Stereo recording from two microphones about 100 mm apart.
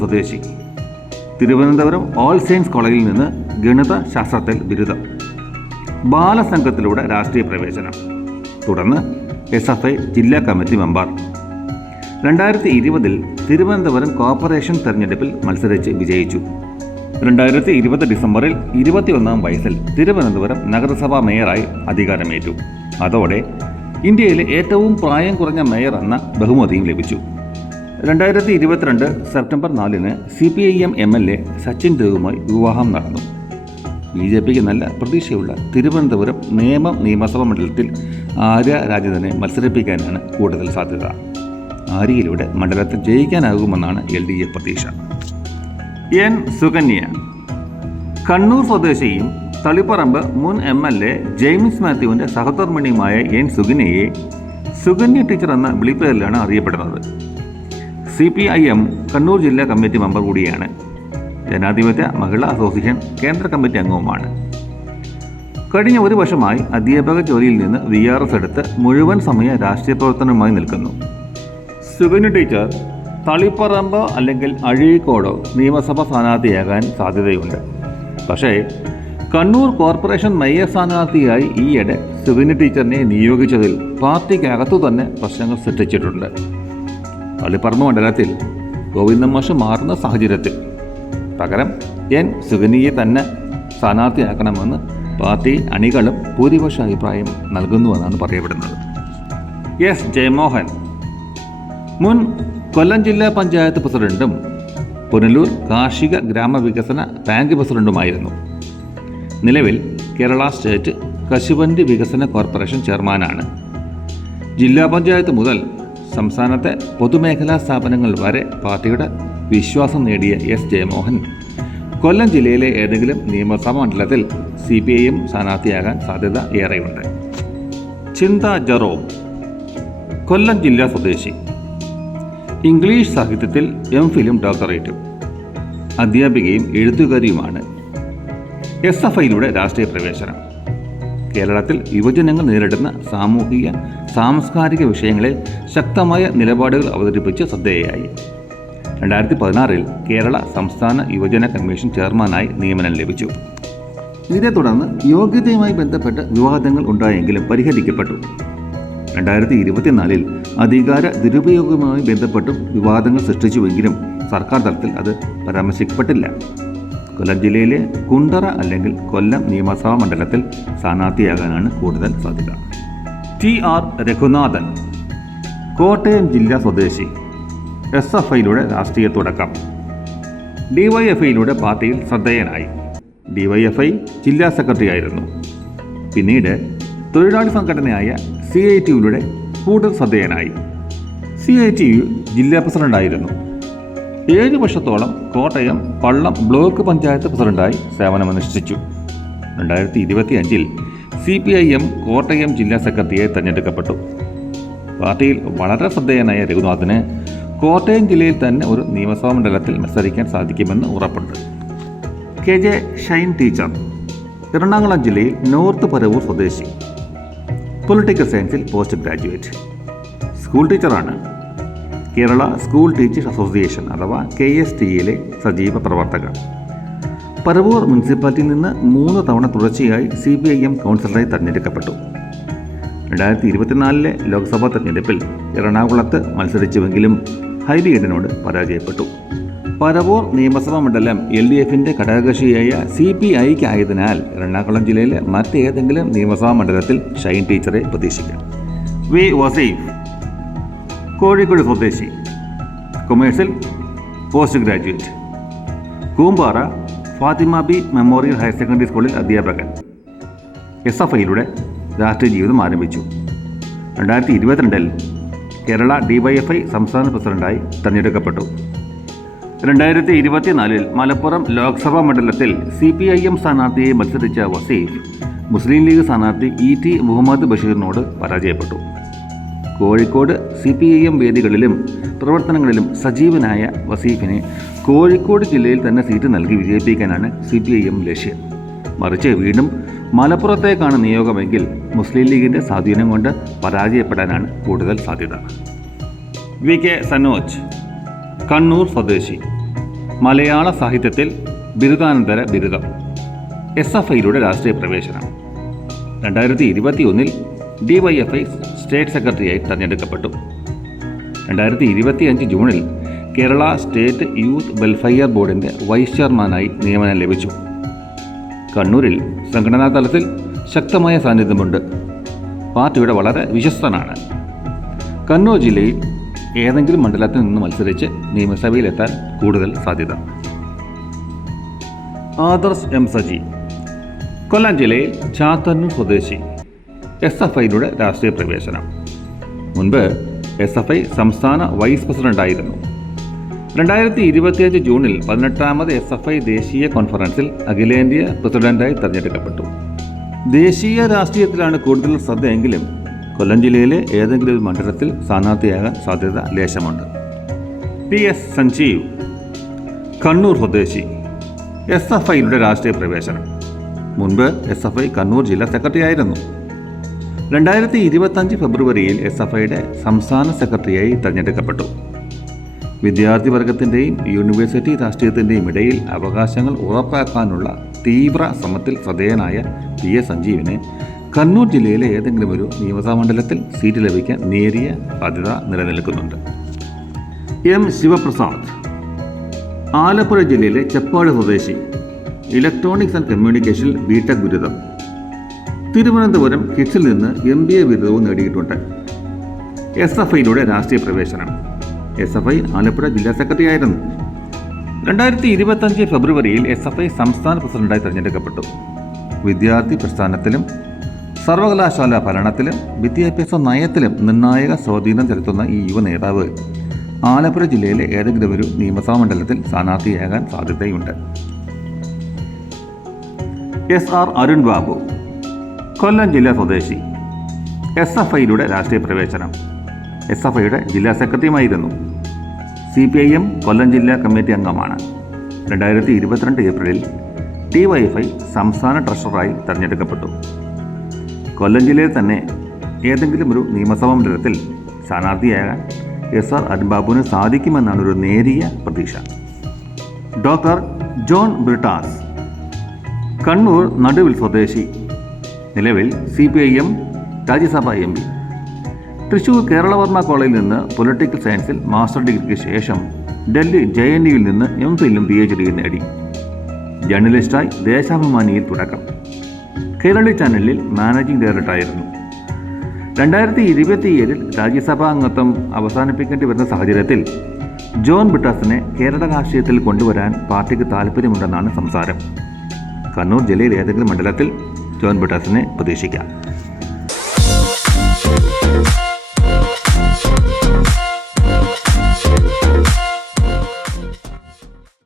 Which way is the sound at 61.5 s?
10° right (ahead or behind).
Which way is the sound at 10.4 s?
15° left (ahead or behind).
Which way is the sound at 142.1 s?
Centre (ahead or behind).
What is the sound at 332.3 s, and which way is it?
Speech, 35° left (ahead or behind).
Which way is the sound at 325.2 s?
5° left (ahead or behind).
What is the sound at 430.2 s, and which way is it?
Speech, 15° right (ahead or behind).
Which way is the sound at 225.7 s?
10° right (ahead or behind).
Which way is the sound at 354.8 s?
20° left (ahead or behind).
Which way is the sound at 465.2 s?
20° right (ahead or behind).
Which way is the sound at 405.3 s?
10° left (ahead or behind).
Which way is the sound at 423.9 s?
20° left (ahead or behind).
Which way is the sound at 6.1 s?
15° left (ahead or behind).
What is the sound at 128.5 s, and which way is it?
Speech, 20° left (ahead or behind).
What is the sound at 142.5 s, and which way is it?
A man's voice, 15° left (ahead or behind).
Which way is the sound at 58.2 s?
10° right (ahead or behind).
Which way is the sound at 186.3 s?
10° left (ahead or behind).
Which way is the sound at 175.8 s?
20° left (ahead or behind).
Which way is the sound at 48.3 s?
15° right (ahead or behind).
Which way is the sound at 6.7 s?
10° right (ahead or behind).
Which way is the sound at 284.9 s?
10° left (ahead or behind).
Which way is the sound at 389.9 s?
15° left (ahead or behind).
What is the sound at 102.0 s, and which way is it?
Speech, 10° right (ahead or behind).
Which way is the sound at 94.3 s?
15° left (ahead or behind).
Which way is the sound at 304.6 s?
5° left (ahead or behind).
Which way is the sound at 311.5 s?
10° left (ahead or behind).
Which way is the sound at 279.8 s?
10° left (ahead or behind).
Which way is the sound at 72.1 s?
15° left (ahead or behind).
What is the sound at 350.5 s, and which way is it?
Speech, 15° left (ahead or behind).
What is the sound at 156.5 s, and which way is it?
Speech, 25° right (ahead or behind).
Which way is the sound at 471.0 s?
10° right (ahead or behind).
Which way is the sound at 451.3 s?
15° left (ahead or behind).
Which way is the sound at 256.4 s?
15° right (ahead or behind).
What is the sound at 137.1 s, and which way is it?
Speech, 10° left (ahead or behind).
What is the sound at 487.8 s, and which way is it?
Music, centre (ahead or behind).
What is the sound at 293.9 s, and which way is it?
Speech, 5° right (ahead or behind).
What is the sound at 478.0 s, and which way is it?
Speech, 20° left (ahead or behind).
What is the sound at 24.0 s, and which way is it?
Speech, 15° left (ahead or behind).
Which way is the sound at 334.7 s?
Centre (ahead or behind).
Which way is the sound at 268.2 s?
10° right (ahead or behind).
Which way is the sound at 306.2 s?
15° left (ahead or behind).